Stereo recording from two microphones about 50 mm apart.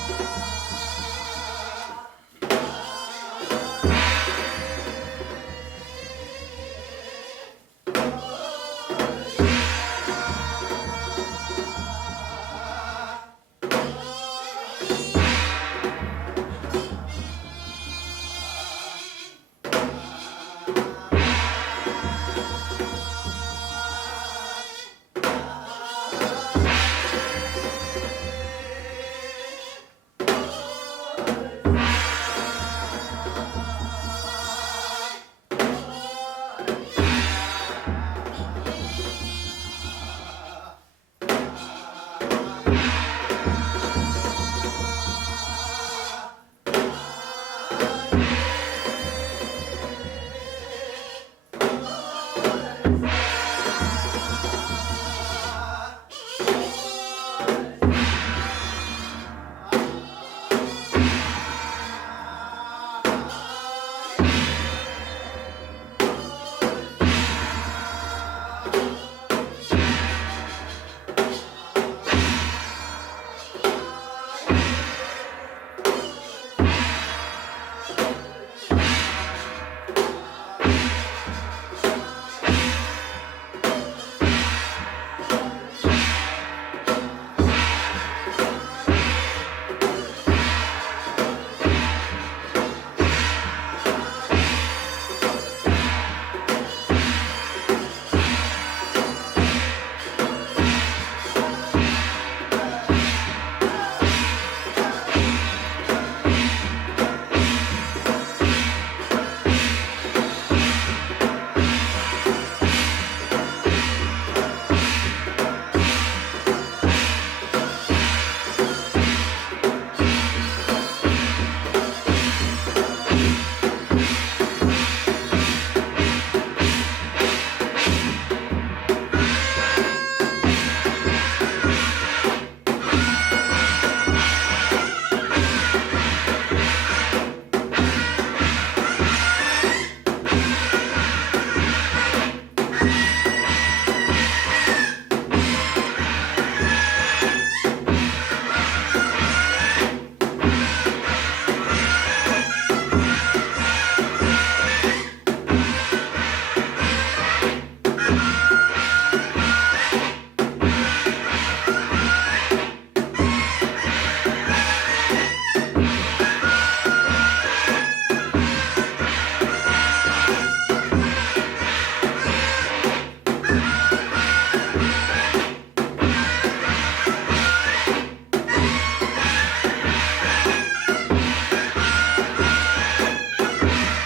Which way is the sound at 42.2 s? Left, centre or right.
Centre.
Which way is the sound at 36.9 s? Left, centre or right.
Centre.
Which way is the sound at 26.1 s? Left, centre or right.
Centre.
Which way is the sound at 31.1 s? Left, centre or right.
Centre.